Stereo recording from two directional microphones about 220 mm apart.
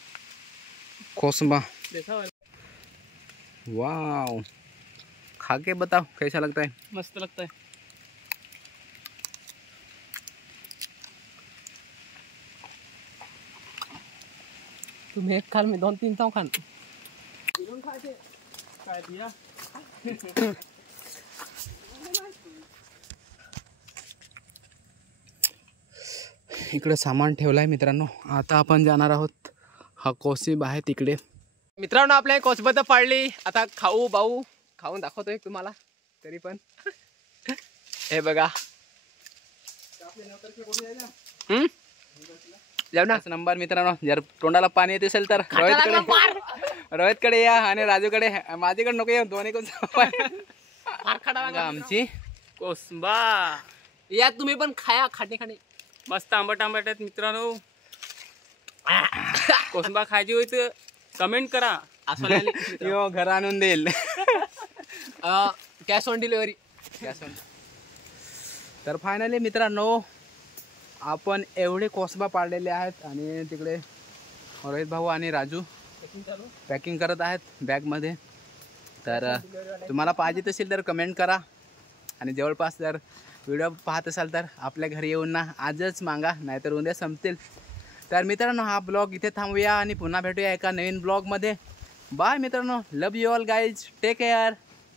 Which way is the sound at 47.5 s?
Centre (ahead or behind).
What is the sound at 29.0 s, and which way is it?
Speech, 15° right (ahead or behind).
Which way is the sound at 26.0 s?
15° right (ahead or behind).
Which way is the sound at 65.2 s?
25° right (ahead or behind).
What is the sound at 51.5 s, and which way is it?
Speech, 5° left (ahead or behind).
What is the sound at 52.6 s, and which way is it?
Speech, 10° right (ahead or behind).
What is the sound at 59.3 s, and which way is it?
Dog, 30° right (ahead or behind).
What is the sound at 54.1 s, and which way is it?
Speech, 25° right (ahead or behind).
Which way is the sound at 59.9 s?
15° right (ahead or behind).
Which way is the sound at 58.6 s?
25° right (ahead or behind).